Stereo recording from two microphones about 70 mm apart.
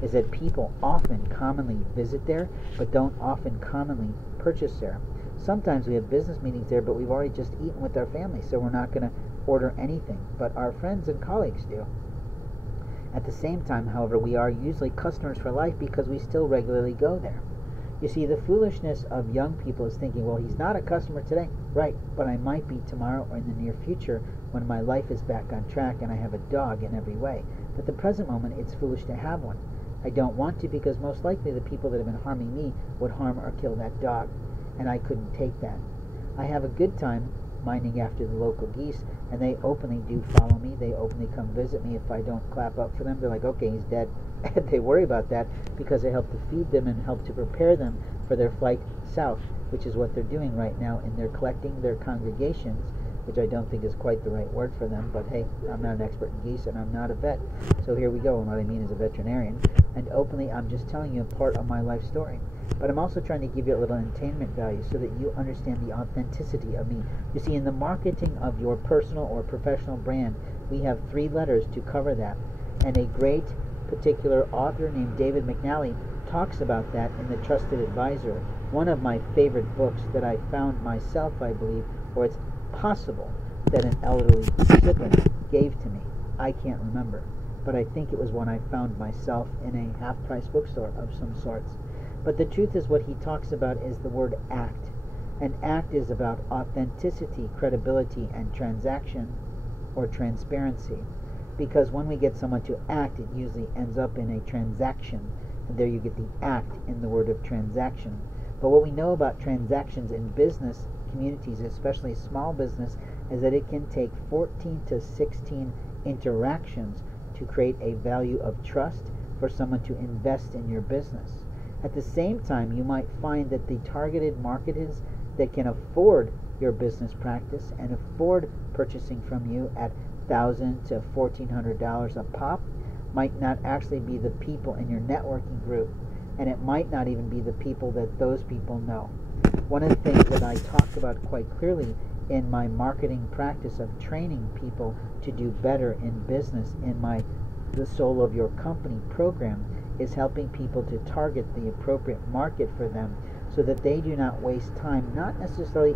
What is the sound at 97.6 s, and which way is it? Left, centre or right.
Speech, left.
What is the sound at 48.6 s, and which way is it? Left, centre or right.
Speech, centre.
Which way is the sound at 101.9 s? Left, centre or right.
Centre.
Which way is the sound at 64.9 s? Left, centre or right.
Centre.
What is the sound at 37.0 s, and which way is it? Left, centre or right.
Speech, left.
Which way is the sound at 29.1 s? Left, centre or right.
Left.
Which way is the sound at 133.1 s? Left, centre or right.
Left.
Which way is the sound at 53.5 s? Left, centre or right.
Centre.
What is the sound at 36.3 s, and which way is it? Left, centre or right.
Speech, centre.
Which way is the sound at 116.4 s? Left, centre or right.
Centre.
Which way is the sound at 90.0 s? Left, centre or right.
Centre.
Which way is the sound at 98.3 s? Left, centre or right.
Centre.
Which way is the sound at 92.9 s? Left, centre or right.
Centre.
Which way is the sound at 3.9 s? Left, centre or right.
Centre.